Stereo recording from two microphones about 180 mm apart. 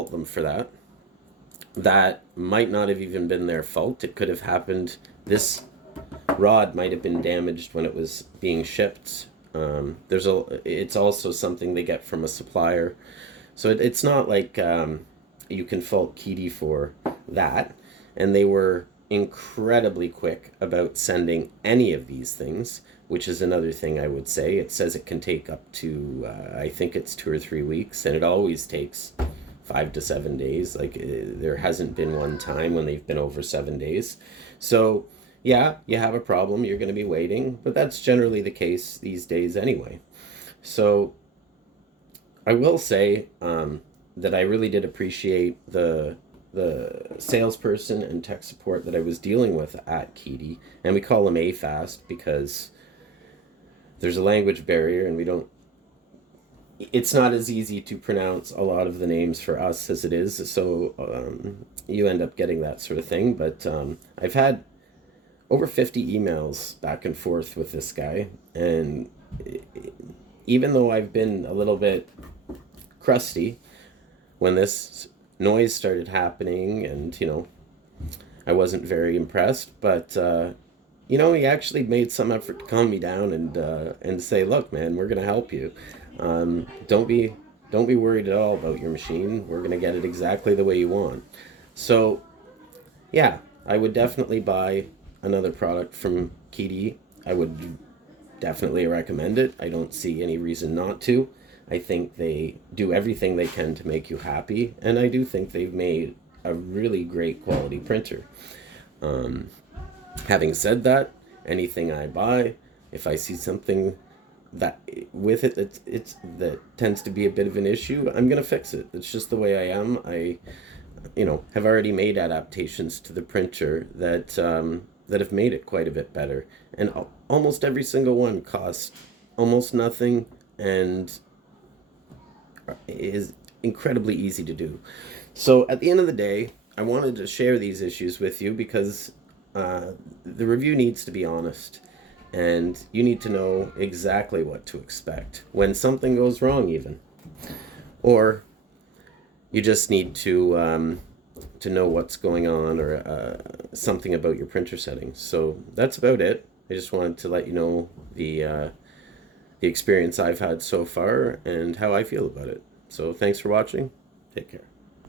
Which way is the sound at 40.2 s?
75° right (ahead or behind).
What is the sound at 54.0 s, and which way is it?
Speech, 70° right (ahead or behind).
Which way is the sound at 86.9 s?
75° right (ahead or behind).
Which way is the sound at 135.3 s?
45° right (ahead or behind).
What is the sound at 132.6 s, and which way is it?
Speech, 90° right.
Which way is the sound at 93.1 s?
85° right.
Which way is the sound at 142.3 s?
90° right.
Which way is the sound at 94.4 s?
85° right.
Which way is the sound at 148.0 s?
75° right (ahead or behind).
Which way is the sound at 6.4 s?
70° right (ahead or behind).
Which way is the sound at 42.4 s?
75° right (ahead or behind).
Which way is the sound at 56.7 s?
65° right (ahead or behind).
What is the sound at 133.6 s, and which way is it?
Speech, 80° right.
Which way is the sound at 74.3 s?
90° right.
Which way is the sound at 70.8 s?
65° right (ahead or behind).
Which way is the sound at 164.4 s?
60° right (ahead or behind).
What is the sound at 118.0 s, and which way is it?
Speech, 85° right.